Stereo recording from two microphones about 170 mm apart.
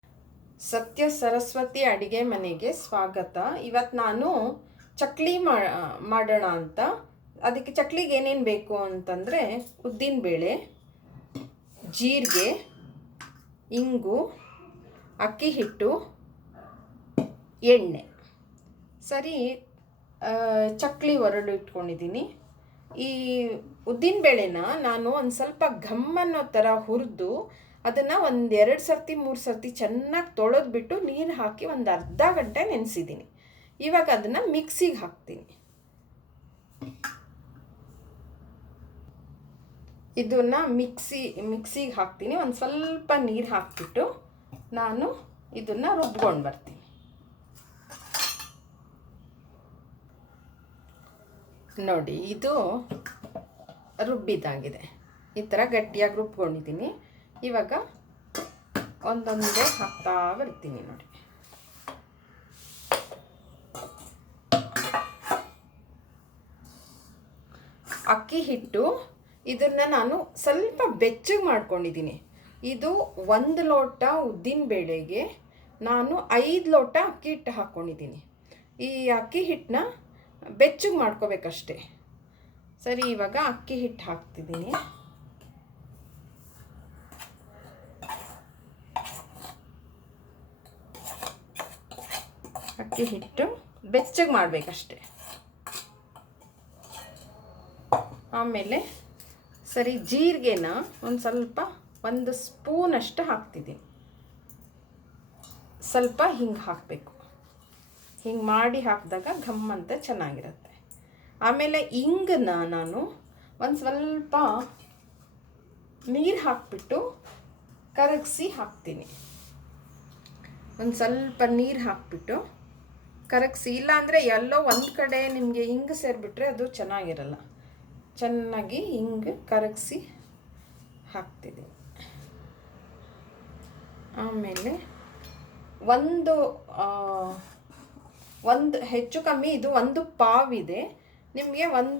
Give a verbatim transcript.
ಸತ್ಯ ಸರಸ್ವತಿ ಅಡಿಗೆ ಮನೆಗೆ ಸ್ವಾಗತ. ಇವತ್ತು ನಾನು ಚಕ್ಲಿ ಮಾಡೋಣ ಅಂತ. ಅದಕ್ಕೆ ಚಕ್ಲಿಗೆ ಏನೇನು ಬೇಕು ಅಂತಂದರೆ ಉದ್ದಿನಬೇಳೆ, ಜೀರಿಗೆ, ಇಂಗು, ಅಕ್ಕಿ ಹಿಟ್ಟು, ಎಣ್ಣೆ. ಸರಿ, ಚಕ್ಲಿ ಒರಳು ಇಟ್ಕೊಂಡಿದ್ದೀನಿ. ಈ ಉದ್ದಿನಬೇಳೆನ ನಾನು ಒಂದು ಸ್ವಲ್ಪ ಘಮ್ಮನ್ನೋ ಥರ ಹುರಿದು ಅದನ್ನು ಒಂದು ಎರಡು ಸರ್ತಿ ಮೂರು ಸರ್ತಿ ಚೆನ್ನಾಗಿ ತೊಳೆದ್ಬಿಟ್ಟು ನೀರು ಹಾಕಿ ಒಂದು ಅರ್ಧ ಗಂಟೆ ನೆನೆಸಿದ್ದೀನಿ. ಇವಾಗ ಅದನ್ನು ಮಿಕ್ಸಿಗೆ ಹಾಕ್ತೀನಿ. ಇದನ್ನು ಮಿಕ್ಸಿ ಮಿಕ್ಸಿಗೆ ಹಾಕ್ತೀನಿ. ಒಂದು ಸ್ವಲ್ಪ ನೀರು ಹಾಕ್ಬಿಟ್ಟು ನಾನು ಇದನ್ನು ರುಬ್ಕೊಂಡು ಬರ್ತೀನಿ. ನೋಡಿ, ಇದು ರುಬ್ಬಿದ್ದಾಗಿದೆ. ಈ ಥರ ಗಟ್ಟಿಯಾಗಿ ರುಬ್ಕೊಂಡಿದ್ದೀನಿ. ಇವಾಗ ಒಂದೊಂದೇ ಹಾಕ್ತಾ ಬರ್ತೀನಿ. ನೋಡಿ, ಅಕ್ಕಿ ಹಿಟ್ಟು ಇದನ್ನು ನಾನು ಸ್ವಲ್ಪ ಬೆಚ್ಚಗೆ ಮಾಡ್ಕೊಂಡಿದ್ದೀನಿ. ಇದು ಒಂದು ಲೋಟ ಉದ್ದಿನ ಬೇಳೆಗೆ ನಾನು ಐದು ಲೋಟ ಅಕ್ಕಿ ಹಿಟ್ಟು ಹಾಕ್ಕೊಂಡಿದ್ದೀನಿ. ಈ ಅಕ್ಕಿ ಹಿಟ್ಟನ್ನ ಬೆಚ್ಚಗೆ ಮಾಡ್ಕೋಬೇಕಷ್ಟೆ. ಸರಿ, ಇವಾಗ ಅಕ್ಕಿ ಹಿಟ್ಟು ಹಾಕ್ತಿದ್ದೀನಿ. ಅಕ್ಕಿ ಹಿಟ್ಟು ಬೆಚ್ಚಗೆ ಮಾಡಬೇಕಷ್ಟೆ. ಆಮೇಲೆ ಸರಿ, ಜೀರಿಗೆನ ಒಂದು ಸ್ವಲ್ಪ ಒಂದು ಸ್ಪೂನಷ್ಟು ಹಾಕ್ತಿದ್ದೀನಿ. ಸ್ವಲ್ಪ ಹಿಂಗೆ ಹಾಕಬೇಕು. ಹಿಂಗೆ ಮಾಡಿ ಹಾಕಿದಾಗ ಘಮ್ ಅಂತ ಚೆನ್ನಾಗಿರುತ್ತೆ. ಆಮೇಲೆ ಇಂಗನ್ನ ನಾನು ಒಂದು ಸ್ವಲ್ಪ ನೀರು ಹಾಕಿಬಿಟ್ಟು ಕರಗಿಸಿ ಹಾಕ್ತೀನಿ. ಒಂದು ಸ್ವಲ್ಪ ನೀರು ಹಾಕಿಬಿಟ್ಟು ಕರಗಿಸಿ, ಇಲ್ಲಾಂದರೆ ಎಲ್ಲೋ ಒಂದು ಕಡೆ ನಿಮಗೆ ಇಂಗು ಸೇರಿಬಿಟ್ರೆ ಅದು ಚೆನ್ನಾಗಿರಲ್ಲ. ಚೆನ್ನಾಗಿ ಹಿಂಗೆ ಕರಗಿಸಿ ಹಾಕ್ತಿದ್ದೀನಿ. ಆಮೇಲೆ ಒಂದು ಒಂದು ಹೆಚ್ಚು ಕಮ್ಮಿ ಇದು ಒಂದು ಪಾವಿದೆ. ನಿಮಗೆ ಒಂದು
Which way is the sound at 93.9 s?
40° right (ahead or behind).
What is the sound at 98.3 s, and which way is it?
A woman's voice, 40° right (ahead or behind).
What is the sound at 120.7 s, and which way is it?
A woman's voice, 55° right (ahead or behind).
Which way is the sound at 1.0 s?
40° right (ahead or behind).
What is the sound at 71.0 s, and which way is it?
A woman's voice, 50° right (ahead or behind).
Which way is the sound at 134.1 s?
55° right (ahead or behind).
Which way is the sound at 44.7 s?
40° right (ahead or behind).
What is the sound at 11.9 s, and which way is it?
Speech, 45° right (ahead or behind).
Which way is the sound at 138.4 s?
40° right (ahead or behind).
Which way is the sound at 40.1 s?
50° right (ahead or behind).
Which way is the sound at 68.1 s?
40° right (ahead or behind).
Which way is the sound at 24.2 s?
45° right (ahead or behind).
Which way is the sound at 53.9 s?
45° right (ahead or behind).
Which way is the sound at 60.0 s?
45° right (ahead or behind).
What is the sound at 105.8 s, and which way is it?
A woman's voice, 35° right (ahead or behind).